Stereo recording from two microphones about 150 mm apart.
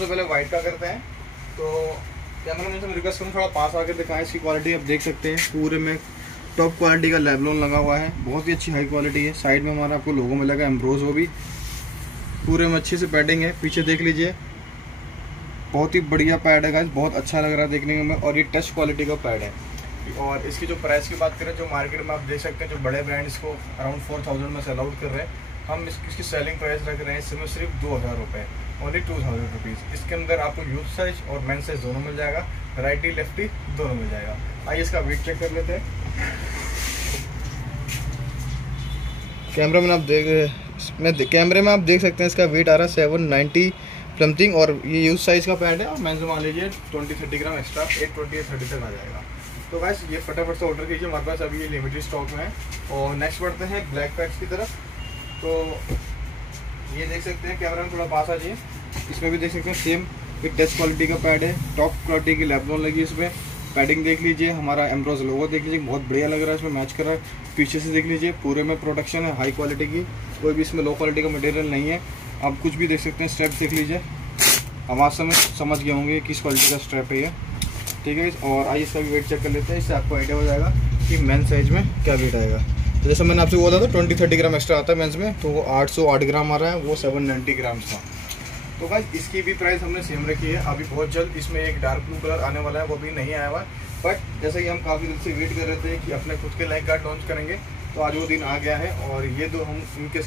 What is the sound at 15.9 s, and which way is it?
Speech, 75° right (ahead or behind).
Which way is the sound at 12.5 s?
70° right (ahead or behind).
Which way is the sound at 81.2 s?
40° right (ahead or behind).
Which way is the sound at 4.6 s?
45° right (ahead or behind).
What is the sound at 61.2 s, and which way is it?
A man's voice, 50° right (ahead or behind).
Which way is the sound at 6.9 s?
90° right.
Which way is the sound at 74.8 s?
45° right (ahead or behind).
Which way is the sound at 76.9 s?
45° right (ahead or behind).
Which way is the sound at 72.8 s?
65° right (ahead or behind).